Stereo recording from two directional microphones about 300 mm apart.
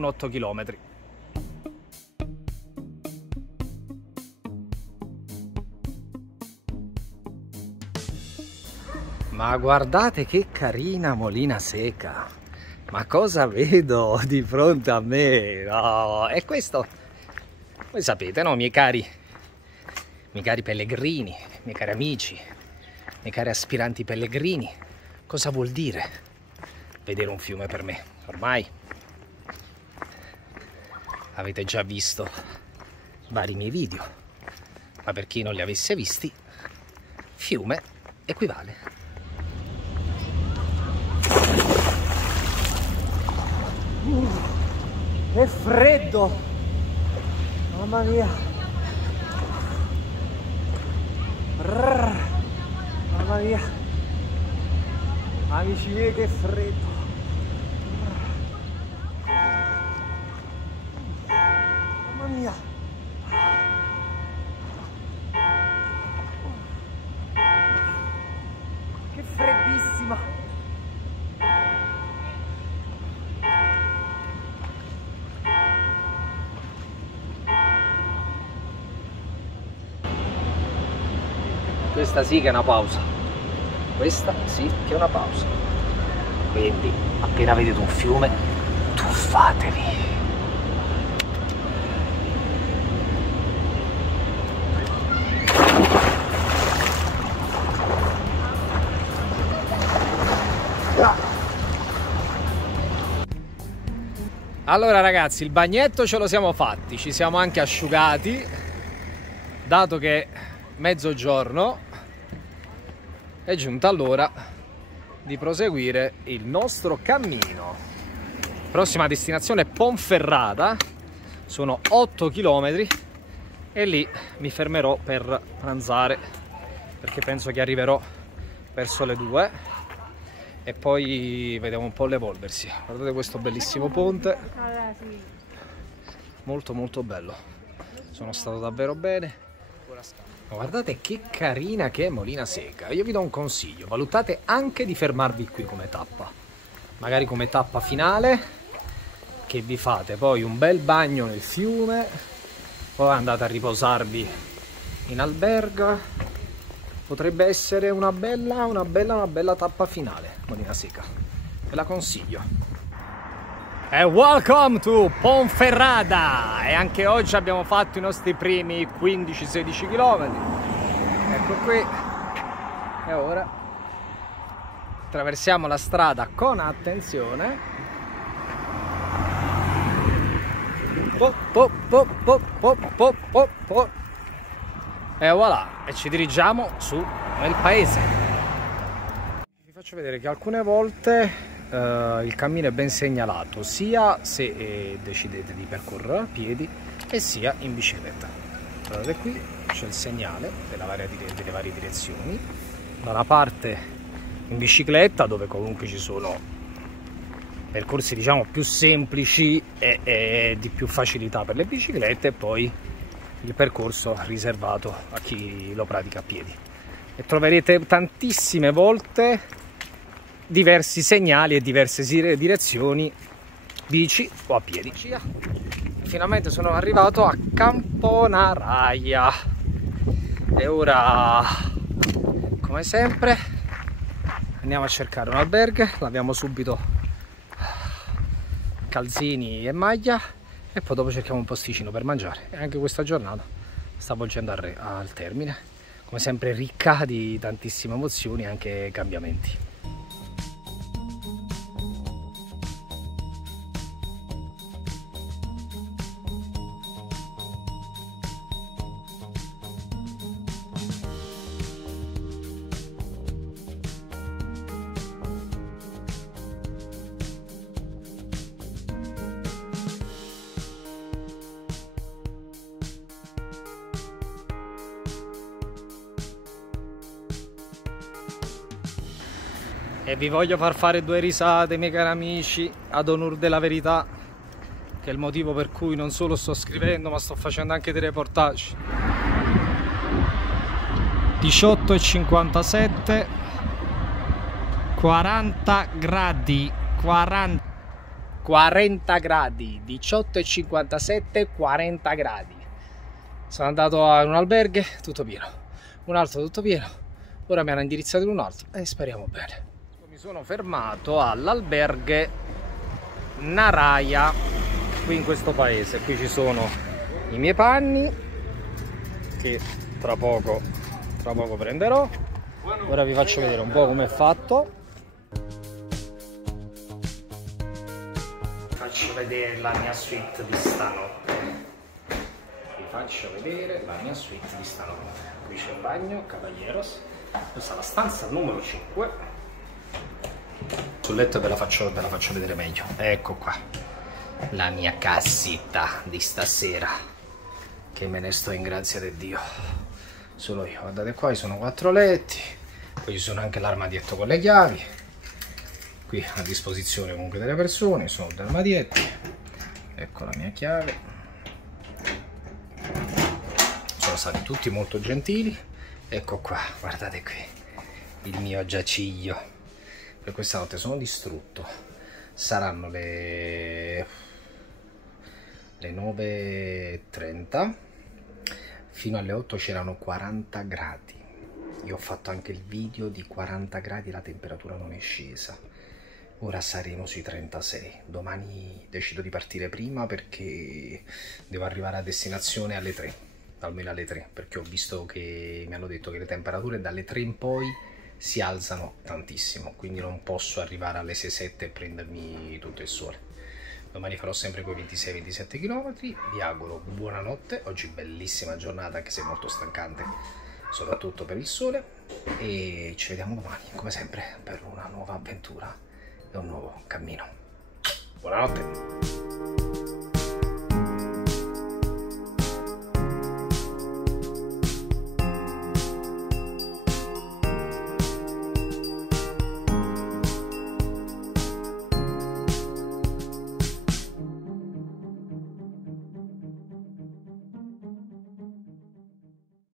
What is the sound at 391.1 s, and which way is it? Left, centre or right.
Speech, centre.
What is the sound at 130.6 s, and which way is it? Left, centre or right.
Speech, centre.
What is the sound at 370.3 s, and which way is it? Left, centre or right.
Speech, centre.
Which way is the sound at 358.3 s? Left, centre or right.
Centre.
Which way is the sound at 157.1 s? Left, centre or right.
Centre.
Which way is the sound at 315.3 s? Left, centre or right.
Centre.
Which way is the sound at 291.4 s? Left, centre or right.
Centre.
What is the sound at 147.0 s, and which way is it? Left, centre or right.
Speech, centre.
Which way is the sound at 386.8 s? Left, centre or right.
Right.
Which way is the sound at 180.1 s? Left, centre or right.
Left.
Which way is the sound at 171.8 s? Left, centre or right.
Centre.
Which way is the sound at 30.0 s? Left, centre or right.
Centre.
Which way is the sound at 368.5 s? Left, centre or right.
Centre.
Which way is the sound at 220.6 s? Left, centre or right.
Centre.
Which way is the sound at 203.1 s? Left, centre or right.
Centre.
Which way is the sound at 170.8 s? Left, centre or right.
Right.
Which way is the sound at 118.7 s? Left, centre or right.
Centre.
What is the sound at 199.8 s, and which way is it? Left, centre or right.
Speech, centre.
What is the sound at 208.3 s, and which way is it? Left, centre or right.
Speech, centre.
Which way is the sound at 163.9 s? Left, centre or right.
Centre.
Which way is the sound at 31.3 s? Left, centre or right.
Centre.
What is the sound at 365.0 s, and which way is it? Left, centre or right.
Speech, centre.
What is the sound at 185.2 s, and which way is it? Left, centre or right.
Speech, centre.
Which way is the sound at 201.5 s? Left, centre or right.
Centre.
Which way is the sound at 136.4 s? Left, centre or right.
Centre.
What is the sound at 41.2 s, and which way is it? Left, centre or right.
Bird, centre.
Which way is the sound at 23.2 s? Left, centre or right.
Centre.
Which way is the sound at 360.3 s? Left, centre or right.
Centre.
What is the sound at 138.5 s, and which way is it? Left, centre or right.
Speech, centre.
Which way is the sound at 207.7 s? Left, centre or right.
Centre.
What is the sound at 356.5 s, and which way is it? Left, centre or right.
Speech, centre.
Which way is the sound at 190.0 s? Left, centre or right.
Centre.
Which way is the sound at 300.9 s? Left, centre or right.
Centre.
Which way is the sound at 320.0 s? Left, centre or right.
Centre.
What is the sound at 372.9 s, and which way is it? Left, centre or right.
Speech, centre.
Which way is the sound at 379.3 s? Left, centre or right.
Centre.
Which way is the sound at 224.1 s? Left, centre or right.
Centre.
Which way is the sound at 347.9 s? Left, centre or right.
Centre.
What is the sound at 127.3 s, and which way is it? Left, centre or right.
Speech, centre.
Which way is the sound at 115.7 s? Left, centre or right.
Centre.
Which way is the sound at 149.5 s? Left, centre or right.
Centre.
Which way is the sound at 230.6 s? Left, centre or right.
Centre.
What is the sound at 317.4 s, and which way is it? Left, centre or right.
Speech, centre.